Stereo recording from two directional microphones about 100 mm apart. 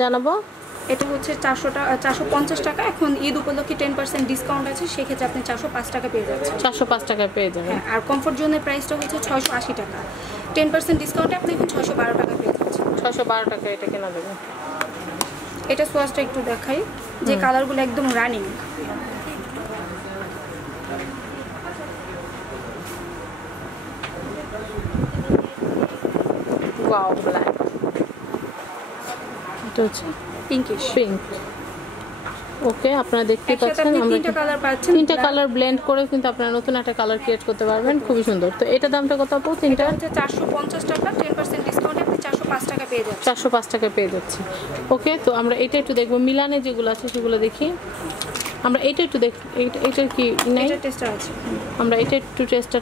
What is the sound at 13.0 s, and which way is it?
Speech, 35° left (ahead or behind).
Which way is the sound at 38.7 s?
25° left (ahead or behind).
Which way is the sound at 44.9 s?
55° left (ahead or behind).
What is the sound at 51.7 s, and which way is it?
A woman's voice, 60° left (ahead or behind).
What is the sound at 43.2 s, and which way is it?
Speech, 35° left (ahead or behind).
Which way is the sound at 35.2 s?
40° left (ahead or behind).